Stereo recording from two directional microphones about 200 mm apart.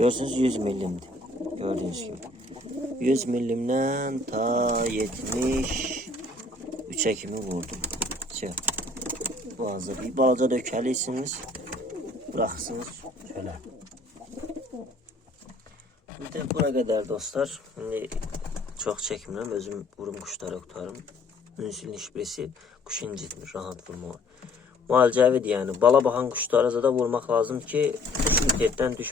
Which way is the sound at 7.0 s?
40° right (ahead or behind).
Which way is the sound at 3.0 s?
45° right (ahead or behind).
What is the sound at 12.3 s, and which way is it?
Speech, 45° right (ahead or behind).